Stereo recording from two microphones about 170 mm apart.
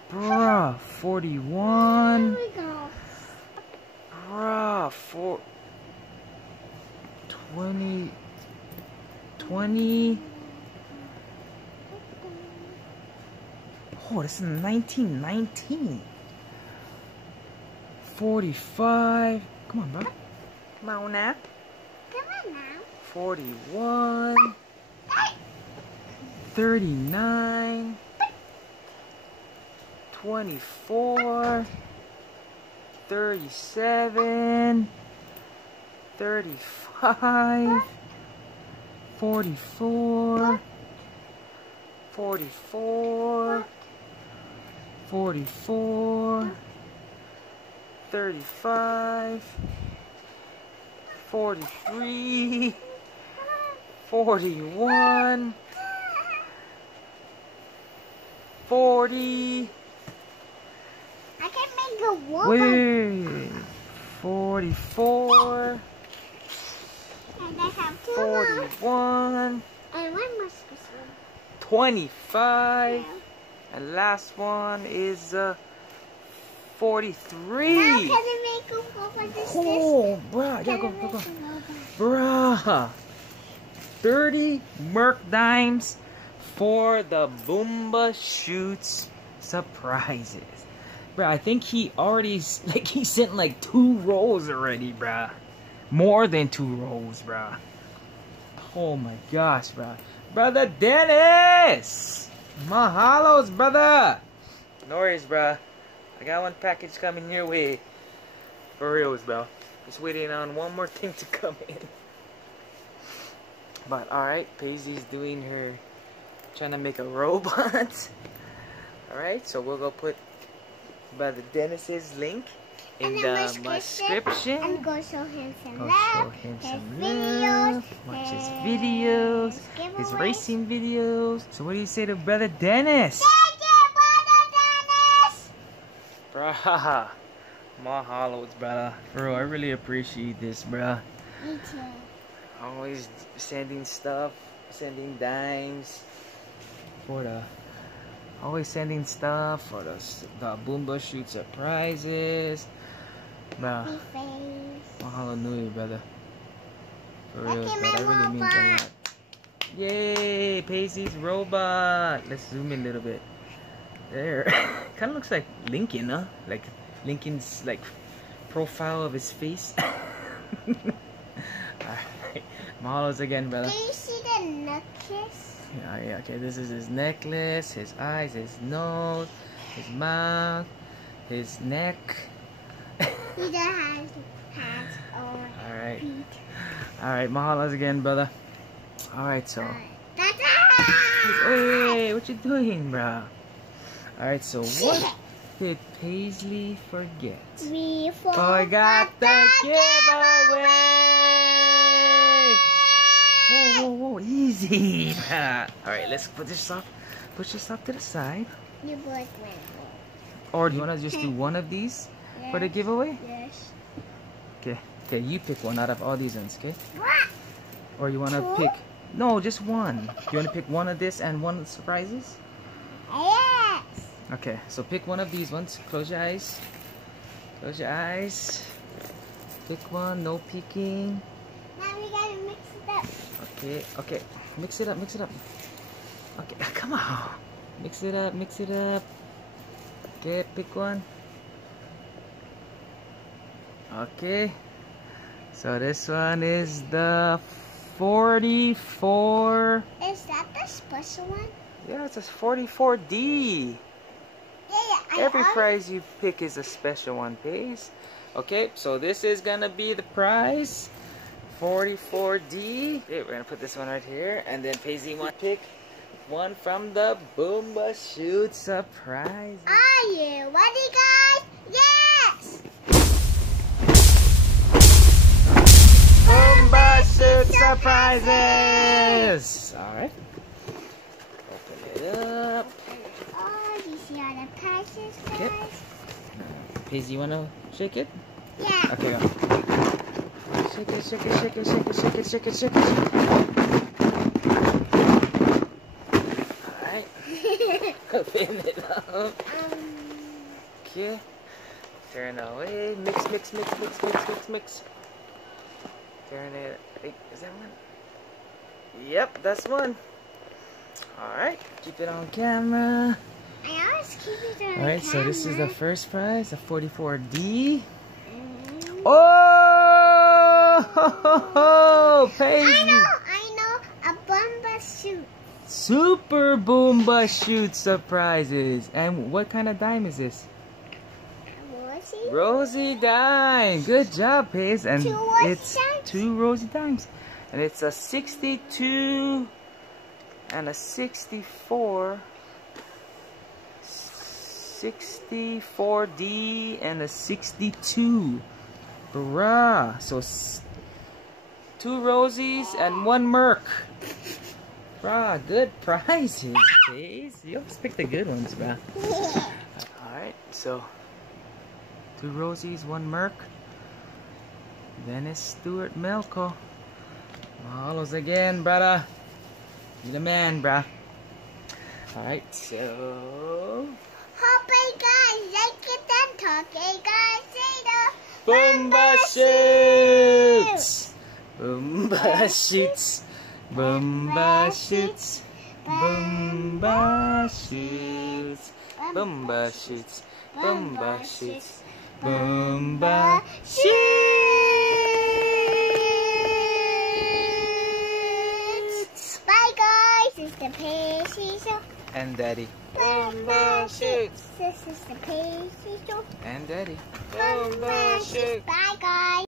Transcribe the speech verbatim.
Bruh, forty-one. There we go. Bruh, four. twenty. twenty. Oh, this is nineteen nineteen. forty-five. Come on, bro. Come on now. Come on now. forty-one. thirty-nine. twenty-four. thirty-seven. thirty-five. forty-four. forty-four. forty-four. thirty-five. forty-three. forty-one. forty. I can make a woman. Wait. forty-four. And I have two forty-one. And one more special. twenty-five. Yeah. And last one is uh, forty-three. Now can I make a woman? Oh, bruh. Yeah, go, go, go. Bruh. thirty Merc dimes for the Boomba Shoots surprises. Bruh, I think he already, like, he sent like two rolls already, bruh. More than two rolls, bruh. Oh my gosh, bruh. Brother Dennis! Mahalos, brother! No worries, bruh. I got one package coming your way. For reals, bro. Just waiting on one more thing to come in. But alright, Paisley's doing her, trying to make a robot. Alright, so we'll go put Brother Dennis's link in the description. And go show him some go love, show him his some videos, love, watch his videos, his, his racing videos. So what do you say to Brother Dennis? Thank you, Brother Dennis! Bruh, mahalos, brother. Bro, I really appreciate this, bruh. Me too. Always sending stuff, sending dimes for the, always sending stuff for the, the Boomba Shoot surprises. Bruh, mahalo nui, brother. For real, but I really mean a lot. Yay, Paisley's robot. Let's zoom in a little bit. There, kind of looks like Lincoln, huh? Like Lincoln's like profile of his face. Alright, mahalos again, brother. Do you see the necklace? Yeah, yeah, okay, this is his necklace, his eyes, his nose, his mouth, his neck. He doesn't have hands or Alright. feet. Alright, mahalos again, brother. Alright, so. Hey, what you doing, bruh? Alright, so what did Paisley forget? We forgot the giveaway! Whoa, whoa, whoa, easy! Alright, let's put this off. Push this off to the side. You put Or do you want to just do one of these yes. for the giveaway? Yes. Okay, okay, you pick one out of all these ones, okay? What? Or you want to pick... No, just one. You want to pick one of this and one of the surprises? Yes. Okay, so pick one of these ones. Close your eyes. Close your eyes. Pick one, no peeking. Now we gotta mix it up. Okay, okay. Mix it up, mix it up. Okay, come on. Mix it up, mix it up. Okay, pick one. Okay. So this one is the forty-four. Is that the special one? Yeah, it's a forty-four D. Yeah, yeah. Every I, prize you pick is a special one, please. Okay, so this is gonna be the prize. forty-four D. Okay, we're gonna put this one right here, and then Paisley want to pick one from the Boomba Shoot surprise. Are you ready, guys? Yes! Boomba Shoot surprises! Alright. Open it up. Oh, you see all the prizes, guys? Okay. Paisley, you wanna shake it? Yeah. Okay, go. Shake it, shake it, shake it, shake it, shake it, shake it, shake it. Alright. Open it up. Um. Okay. Turn away. Mix, mix, mix, mix, mix, mix, mix. Turn it. Wait, is that one? Yep, that's one. Alright. Keep it on camera. I always keep it on Alright, so this is the first prize, the forty-four D. Mm. Oh! Ho, ho, ho, Paisley. I know, I know. A Boomba Shoot. Super Boomba Shoot surprises. And what kind of dime is this? Rosie. Rosie dime. Good job, Paisley. And two it's dimes? two Rosie dimes. And it's a sixty-two and a sixty-four. sixty-four D and a sixty-two. Hurrah! So two Rosies and one Merc. Hurrah! Good prizes, please. You always pick the good ones, bruh. Alright, so two Rosies, one Merc. Dennis Stewart Melco. Mahalos again, brother. You're the man, bruh. Alright, so hope you guys like it and talk to you guys later. Boomba Shoots! Boomba Shoots! Boomba Shoots! Boomba Shoots! Boomba Shoots! Boomba Shoots! Boomba Shoots! Bye guys, it's the Paisley Show. And Daddy. Boomba Shoots. This is the Paisley Show. And Daddy. Boomba Shoots. Bye guys.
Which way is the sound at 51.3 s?
20° left (ahead or behind).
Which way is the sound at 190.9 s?
15° left (ahead or behind).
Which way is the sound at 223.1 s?
45° left (ahead or behind).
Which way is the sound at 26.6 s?
20° left (ahead or behind).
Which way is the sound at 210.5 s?
20° left (ahead or behind).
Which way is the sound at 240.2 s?
25° left (ahead or behind).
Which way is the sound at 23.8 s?
30° left (ahead or behind).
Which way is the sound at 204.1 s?
Centre (ahead or behind).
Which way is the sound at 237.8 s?
35° left (ahead or behind).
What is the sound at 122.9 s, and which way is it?
Speech, 55° left (ahead or behind).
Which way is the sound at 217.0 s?
50° left (ahead or behind).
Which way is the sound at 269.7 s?
55° left (ahead or behind).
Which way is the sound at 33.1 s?
20° left (ahead or behind).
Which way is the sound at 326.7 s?
25° left (ahead or behind).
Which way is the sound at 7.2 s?
20° left (ahead or behind).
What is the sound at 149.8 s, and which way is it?
Speech, 30° left (ahead or behind).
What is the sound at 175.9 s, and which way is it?
Speech, 20° left (ahead or behind).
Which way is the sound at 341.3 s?
20° left (ahead or behind).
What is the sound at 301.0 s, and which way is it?
Speech, 30° left (ahead or behind).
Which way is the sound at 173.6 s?
55° left (ahead or behind).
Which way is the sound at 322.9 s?
60° left (ahead or behind).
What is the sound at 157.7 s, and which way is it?
A child's voice, 60° left (ahead or behind).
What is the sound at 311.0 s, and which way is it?
Speech, 15° left (ahead or behind).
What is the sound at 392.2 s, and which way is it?
Child singing, 40° left (ahead or behind).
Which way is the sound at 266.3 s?
30° left (ahead or behind).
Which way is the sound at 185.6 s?
10° left (ahead or behind).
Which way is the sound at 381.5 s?
25° left (ahead or behind).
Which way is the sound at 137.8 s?
5° right (ahead or behind).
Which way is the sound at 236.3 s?
15° left (ahead or behind).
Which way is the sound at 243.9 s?
20° left (ahead or behind).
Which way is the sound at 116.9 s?
15° left (ahead or behind).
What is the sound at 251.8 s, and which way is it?
Speech, 20° left (ahead or behind).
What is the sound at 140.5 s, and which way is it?
Speech, 5° right (ahead or behind).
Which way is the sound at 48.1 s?
20° left (ahead or behind).